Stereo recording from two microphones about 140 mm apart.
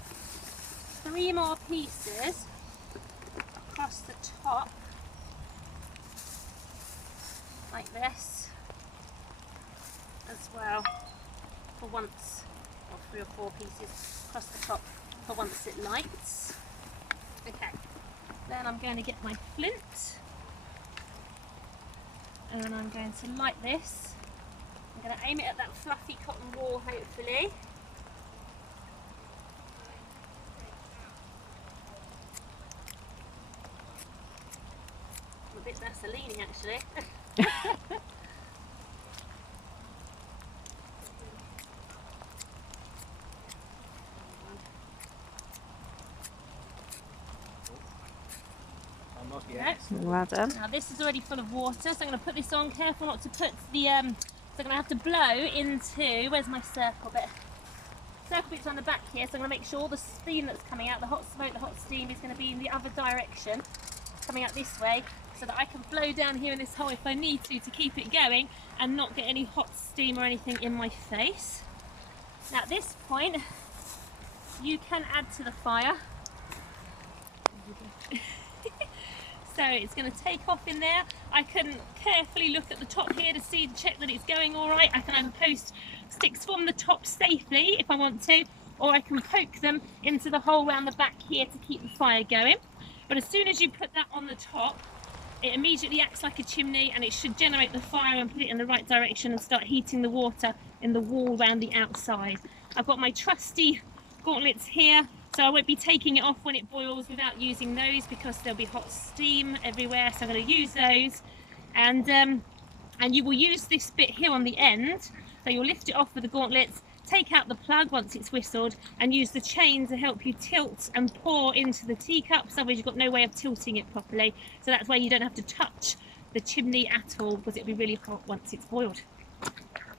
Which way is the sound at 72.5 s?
50° left (ahead or behind).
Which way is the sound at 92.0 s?
35° right (ahead or behind).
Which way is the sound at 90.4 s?
5° right (ahead or behind).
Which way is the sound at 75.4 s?
50° left (ahead or behind).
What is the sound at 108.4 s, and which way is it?
A woman's voice, 35° right (ahead or behind).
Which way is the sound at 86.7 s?
35° right (ahead or behind).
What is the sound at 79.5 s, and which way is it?
Speech, 30° right (ahead or behind).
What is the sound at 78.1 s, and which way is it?
Speech, 35° right (ahead or behind).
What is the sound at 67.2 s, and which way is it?
Speech, 35° right (ahead or behind).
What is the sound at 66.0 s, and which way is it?
Speech, 20° right (ahead or behind).